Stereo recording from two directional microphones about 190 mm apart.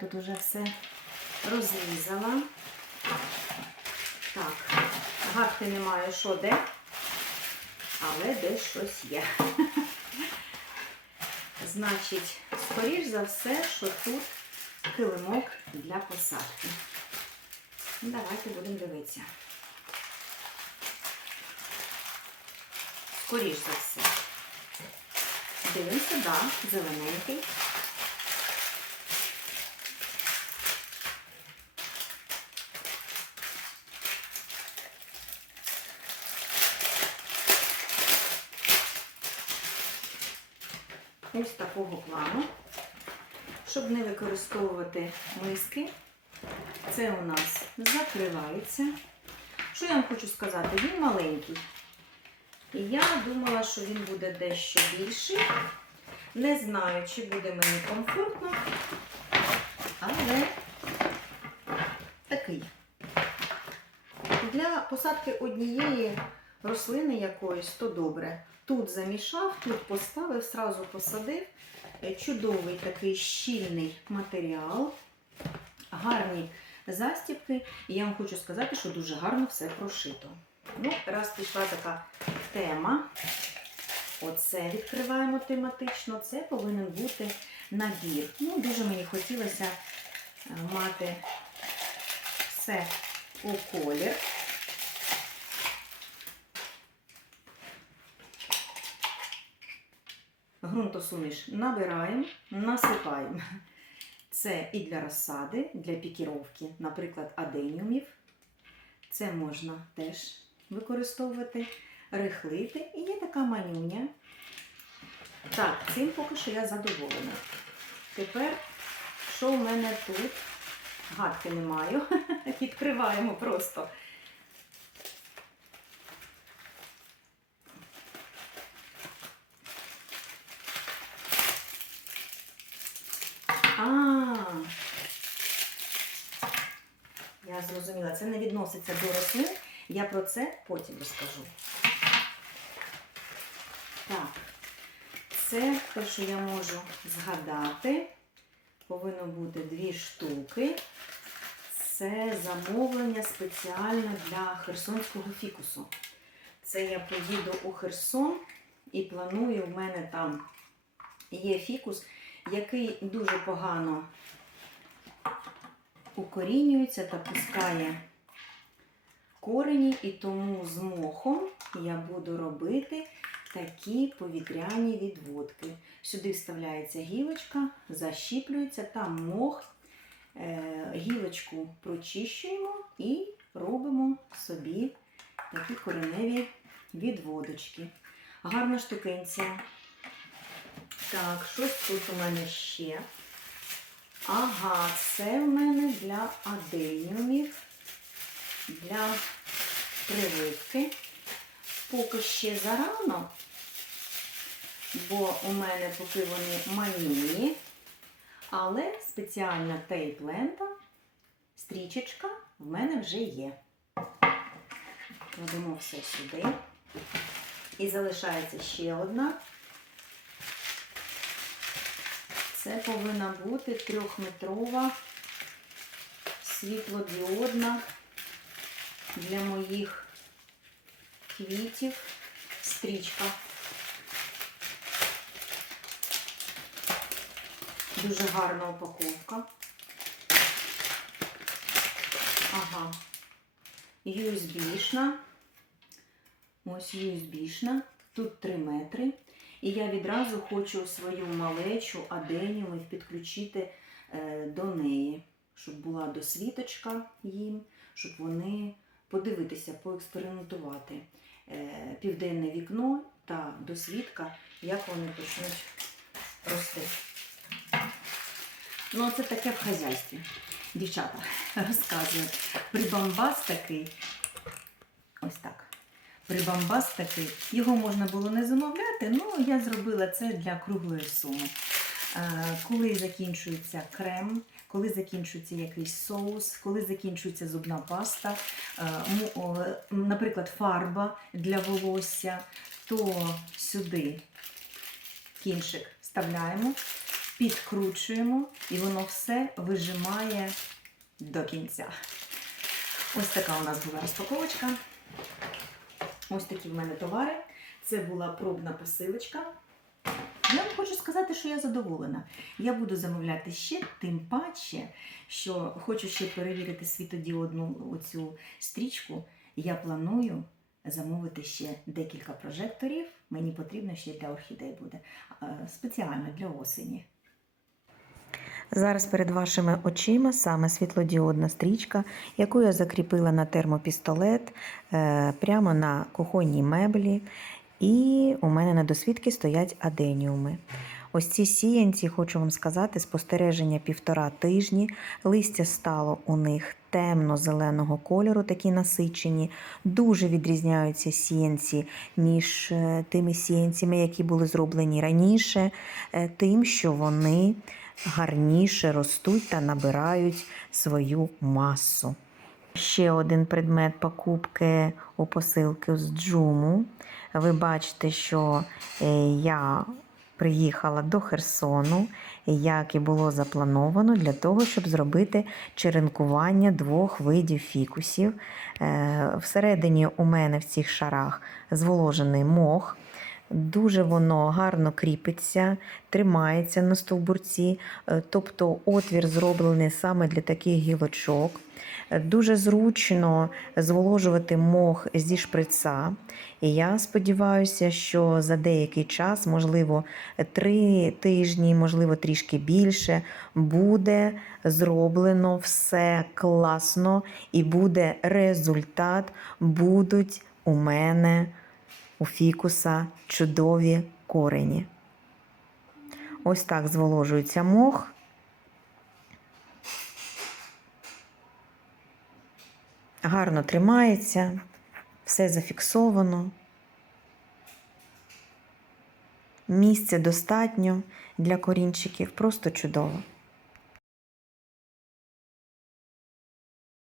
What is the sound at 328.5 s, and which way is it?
Speech, 10° right (ahead or behind).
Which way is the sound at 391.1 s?
5° right (ahead or behind).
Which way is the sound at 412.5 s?
5° right (ahead or behind).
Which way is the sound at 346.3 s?
5° right (ahead or behind).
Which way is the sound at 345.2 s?
10° right (ahead or behind).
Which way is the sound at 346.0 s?
25° right (ahead or behind).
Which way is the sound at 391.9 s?
5° right (ahead or behind).